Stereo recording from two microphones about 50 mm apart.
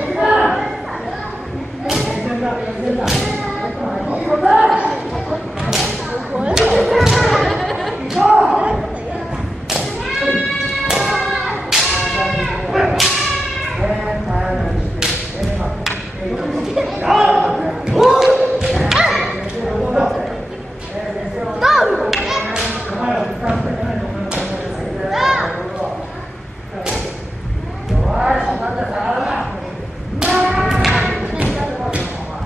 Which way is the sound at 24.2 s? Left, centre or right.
Centre.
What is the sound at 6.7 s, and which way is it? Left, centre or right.
Thump, centre.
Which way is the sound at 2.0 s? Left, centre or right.
Centre.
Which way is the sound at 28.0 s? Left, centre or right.
Centre.